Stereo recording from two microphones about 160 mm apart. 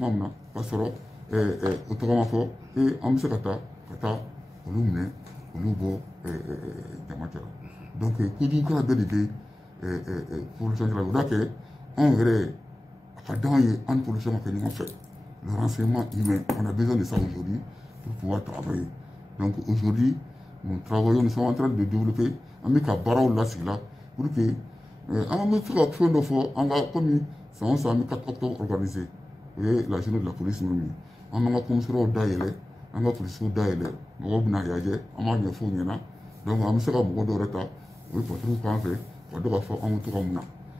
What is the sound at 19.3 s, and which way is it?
Speech, centre (ahead or behind).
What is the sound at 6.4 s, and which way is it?
Dog, 20° left (ahead or behind).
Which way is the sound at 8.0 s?
Centre (ahead or behind).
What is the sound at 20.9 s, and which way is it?
Speech, centre (ahead or behind).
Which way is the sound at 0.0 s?
5° right (ahead or behind).